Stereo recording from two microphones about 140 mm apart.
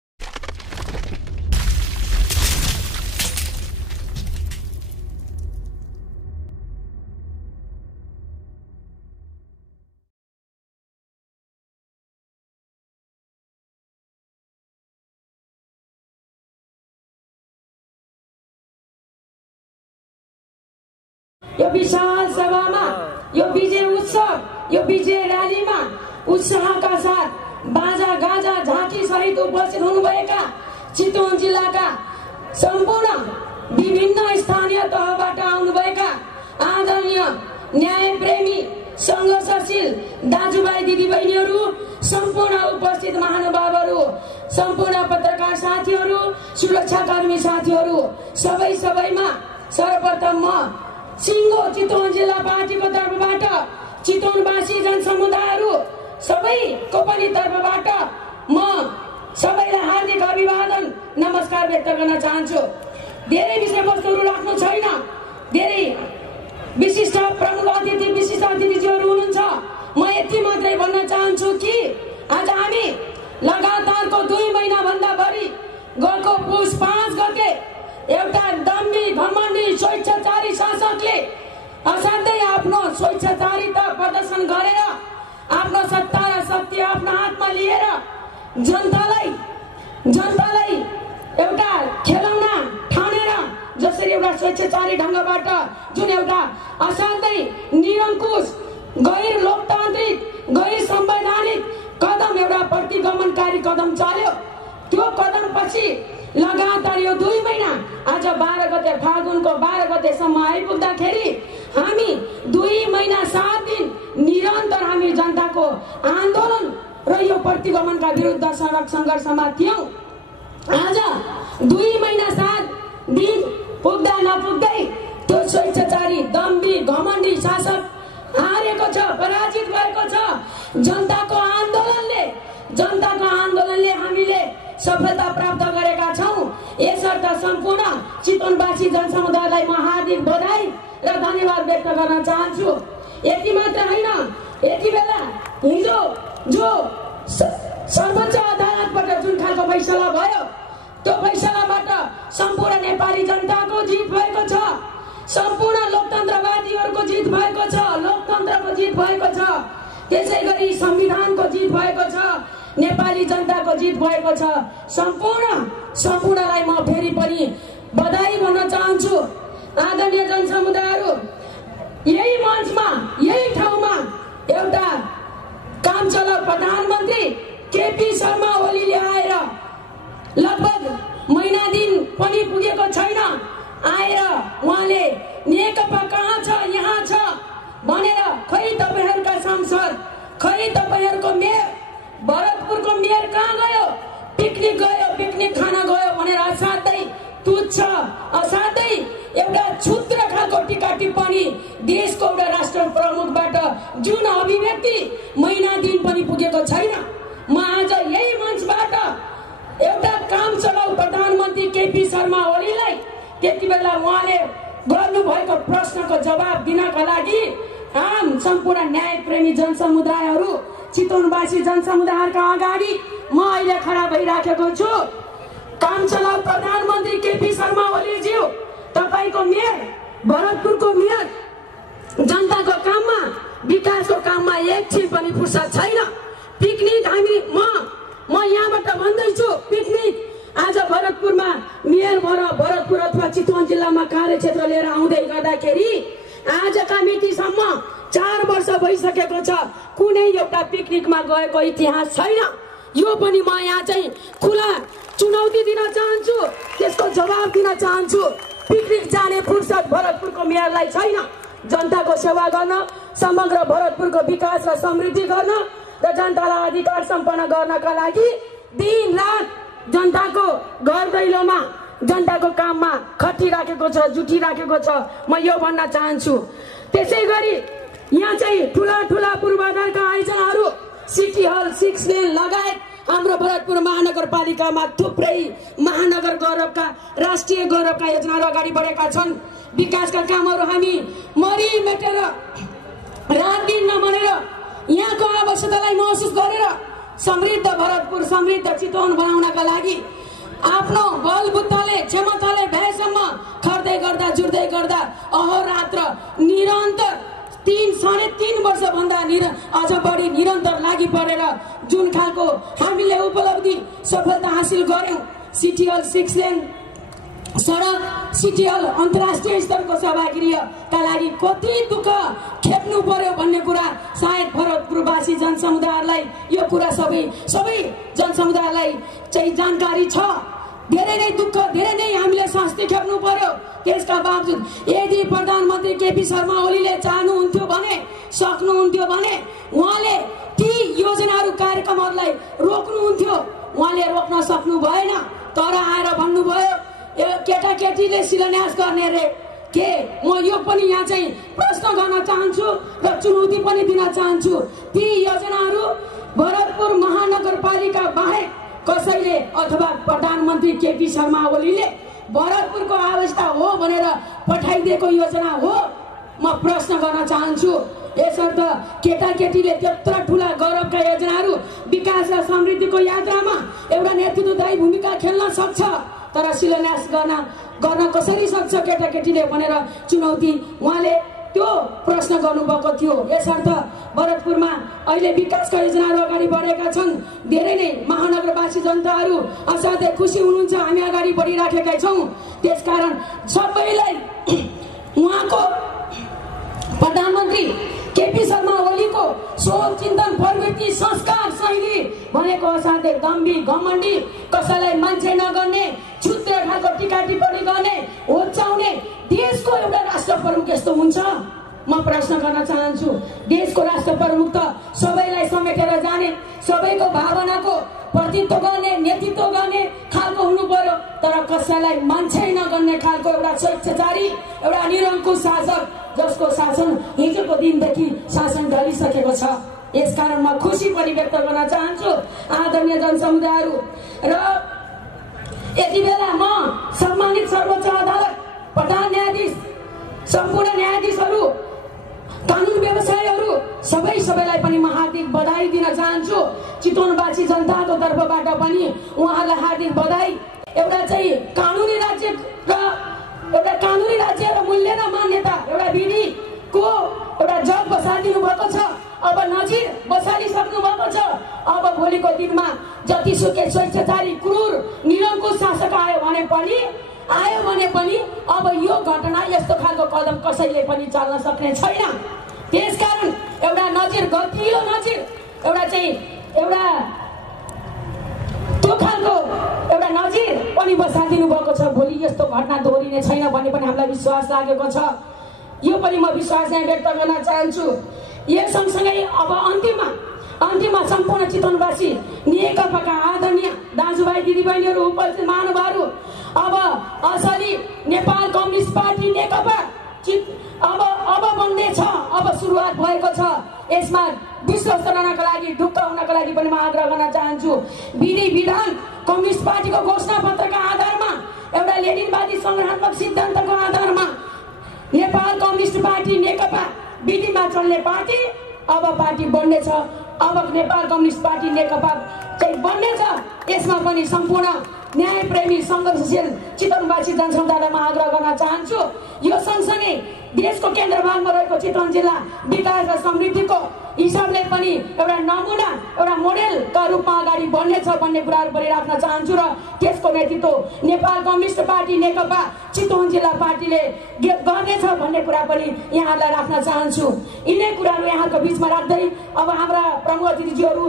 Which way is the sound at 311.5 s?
35° right (ahead or behind).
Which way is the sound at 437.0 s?
35° right (ahead or behind).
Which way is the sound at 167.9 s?
35° right (ahead or behind).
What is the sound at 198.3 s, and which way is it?
A woman's voice, 35° right (ahead or behind).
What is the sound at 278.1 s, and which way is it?
Speech, 10° left (ahead or behind).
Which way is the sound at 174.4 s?
35° right (ahead or behind).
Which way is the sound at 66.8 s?
35° right (ahead or behind).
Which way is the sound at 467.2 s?
35° right (ahead or behind).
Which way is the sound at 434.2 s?
35° right (ahead or behind).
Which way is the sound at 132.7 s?
35° right (ahead or behind).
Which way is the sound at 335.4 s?
35° right (ahead or behind).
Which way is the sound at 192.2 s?
35° right (ahead or behind).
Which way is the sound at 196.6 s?
35° right (ahead or behind).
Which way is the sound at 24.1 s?
40° right (ahead or behind).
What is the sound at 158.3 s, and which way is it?
Crowd, 35° right (ahead or behind).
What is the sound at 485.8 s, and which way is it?
A woman's voice, 30° right (ahead or behind).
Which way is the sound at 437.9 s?
35° right (ahead or behind).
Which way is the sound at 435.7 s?
35° right (ahead or behind).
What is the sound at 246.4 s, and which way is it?
A woman's voice, 25° left (ahead or behind).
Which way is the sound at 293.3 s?
35° right (ahead or behind).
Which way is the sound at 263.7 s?
10° right (ahead or behind).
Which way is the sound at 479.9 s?
30° right (ahead or behind).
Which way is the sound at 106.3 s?
35° right (ahead or behind).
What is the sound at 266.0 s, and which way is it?
Speech, 15° right (ahead or behind).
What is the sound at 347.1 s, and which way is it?
A man's voice, 30° right (ahead or behind).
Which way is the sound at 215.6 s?
35° right (ahead or behind).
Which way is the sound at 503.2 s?
35° right (ahead or behind).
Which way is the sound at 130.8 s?
35° right (ahead or behind).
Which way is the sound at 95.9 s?
35° right (ahead or behind).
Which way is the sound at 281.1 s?
35° right (ahead or behind).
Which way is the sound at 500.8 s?
35° right (ahead or behind).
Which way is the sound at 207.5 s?
35° right (ahead or behind).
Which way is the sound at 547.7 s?
35° right (ahead or behind).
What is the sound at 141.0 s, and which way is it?
A man's voice, 35° right (ahead or behind).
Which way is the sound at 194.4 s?
35° right (ahead or behind).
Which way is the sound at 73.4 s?
35° right (ahead or behind).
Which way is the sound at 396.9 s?
35° right (ahead or behind).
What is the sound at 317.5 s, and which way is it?
A woman's voice, 35° right (ahead or behind).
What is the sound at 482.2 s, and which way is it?
A woman's voice, 35° right (ahead or behind).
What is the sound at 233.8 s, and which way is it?
Music, 30° left (ahead or behind).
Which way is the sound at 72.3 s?
35° right (ahead or behind).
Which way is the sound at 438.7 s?
35° right (ahead or behind).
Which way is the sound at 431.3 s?
35° right (ahead or behind).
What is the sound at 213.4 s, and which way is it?
A man's voice, 35° right (ahead or behind).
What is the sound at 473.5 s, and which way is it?
A woman's voice, 30° right (ahead or behind).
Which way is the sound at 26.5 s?
35° right (ahead or behind).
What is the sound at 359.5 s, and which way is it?
A man's voice, 35° right (ahead or behind).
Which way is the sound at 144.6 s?
30° right (ahead or behind).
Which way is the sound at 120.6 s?
35° right (ahead or behind).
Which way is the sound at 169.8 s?
35° right (ahead or behind).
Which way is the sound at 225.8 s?
Centre (ahead or behind).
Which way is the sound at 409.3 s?
35° right (ahead or behind).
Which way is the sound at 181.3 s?
35° right (ahead or behind).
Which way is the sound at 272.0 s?
20° left (ahead or behind).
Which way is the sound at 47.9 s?
35° right (ahead or behind).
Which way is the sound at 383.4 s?
35° right (ahead or behind).